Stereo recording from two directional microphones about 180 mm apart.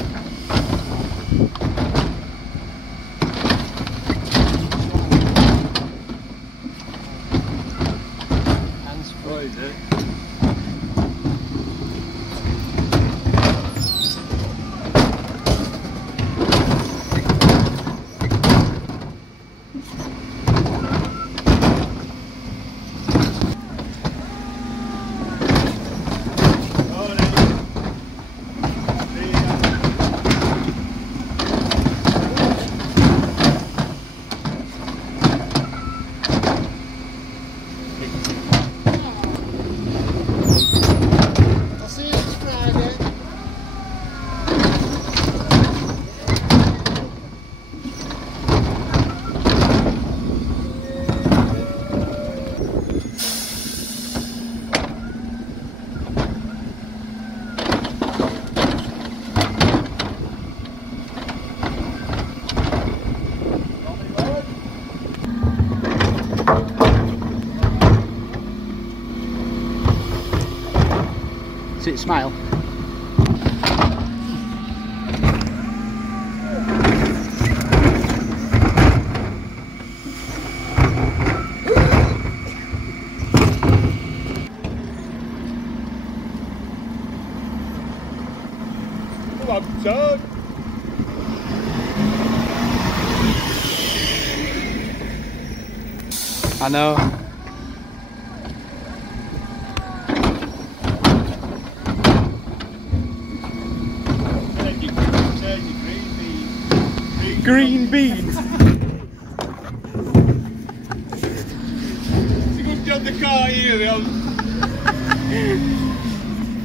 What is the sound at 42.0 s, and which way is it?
Music, 55° right (ahead or behind).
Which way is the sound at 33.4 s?
5° right (ahead or behind).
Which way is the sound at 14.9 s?
5° left (ahead or behind).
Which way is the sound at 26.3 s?
5° left (ahead or behind).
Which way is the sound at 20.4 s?
5° left (ahead or behind).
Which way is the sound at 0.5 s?
Centre (ahead or behind).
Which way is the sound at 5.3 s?
Centre (ahead or behind).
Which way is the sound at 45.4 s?
10° right (ahead or behind).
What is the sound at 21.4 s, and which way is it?
Sliding door, 5° right (ahead or behind).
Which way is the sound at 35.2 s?
5° right (ahead or behind).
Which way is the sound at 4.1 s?
Centre (ahead or behind).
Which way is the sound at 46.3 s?
5° right (ahead or behind).